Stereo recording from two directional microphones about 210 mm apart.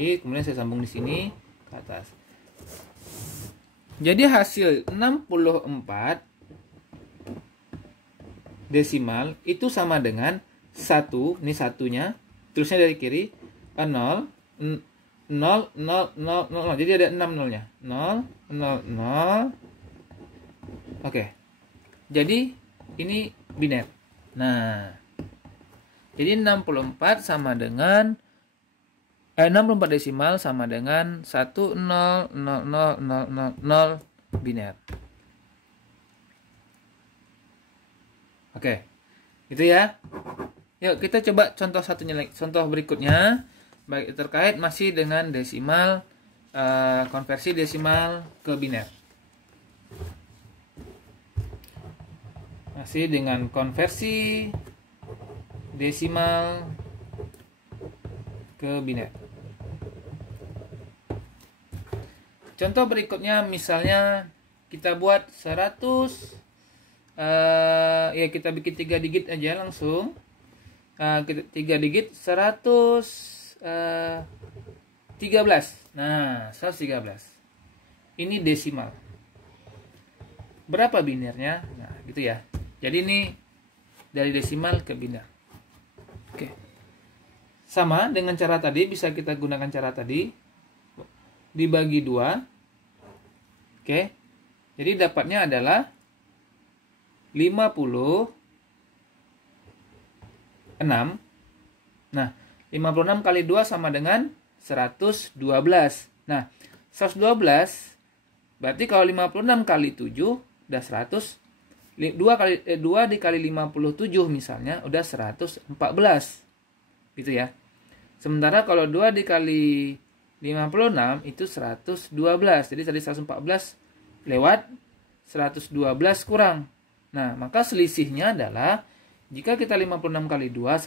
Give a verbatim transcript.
Kemudian saya sambung di sini ke atas. Jadi hasil enam puluh empat desimal itu sama dengan satu, ini satunya, terusnya dari kiri, nol, nol, nol, nol, nol, jadi ada enam nolnya, nol, nol, nol, oke, jadi ini biner. Nah, jadi enam puluh empat sama dengan Eh, enam puluh empat desimal sama dengan satu nol nol nol nol nol nol biner. Oke, itu ya. Yuk kita coba contoh satunya lagi, contoh berikutnya, baik terkait masih dengan desimal, uh, konversi desimal ke biner. Masih dengan konversi desimal ke biner. Contoh berikutnya misalnya kita buat seratus, uh, ya kita bikin tiga digit aja langsung, uh, tiga digit seratus tiga belas. Nah, seratus tiga belas ini desimal. Berapa binernya? Nah gitu ya. Jadi ini dari desimal ke biner. Oke, sama dengan cara tadi, bisa kita gunakan cara tadi, dibagi dua. Oke, jadi dapatnya adalah lima puluh enam. Nah, lima puluh enam kali dua sama dengan seratus dua belas. Nah, seratus dua belas berarti kalau lima puluh enam kali tujuh udah seratus. dua kali eh, dua dikali lima puluh tujuh misalnya udah seratus empat belas. Gitu ya. Sementara kalau dua dikali lima puluh enam itu seratus dua belas. Jadi tadi seratus empat belas lewat seratus dua belas kurang. Nah, maka selisihnya adalah jika kita lima puluh enam kali dua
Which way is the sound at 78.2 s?
40° left (ahead or behind).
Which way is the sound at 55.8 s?
40° left (ahead or behind).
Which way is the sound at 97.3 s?
40° left (ahead or behind).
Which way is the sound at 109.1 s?
40° left (ahead or behind).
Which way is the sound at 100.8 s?
35° left (ahead or behind).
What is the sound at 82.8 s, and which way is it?
Speech, 45° left (ahead or behind).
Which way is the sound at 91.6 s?
35° left (ahead or behind).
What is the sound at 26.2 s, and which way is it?
Speech, 45° left (ahead or behind).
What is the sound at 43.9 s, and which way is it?
Speech, 50° left (ahead or behind).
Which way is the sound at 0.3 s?
35° left (ahead or behind).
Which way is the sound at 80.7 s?
40° left (ahead or behind).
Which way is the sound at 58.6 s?
40° left (ahead or behind).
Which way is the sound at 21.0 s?
40° left (ahead or behind).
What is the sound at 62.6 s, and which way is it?
Speech, 40° left (ahead or behind).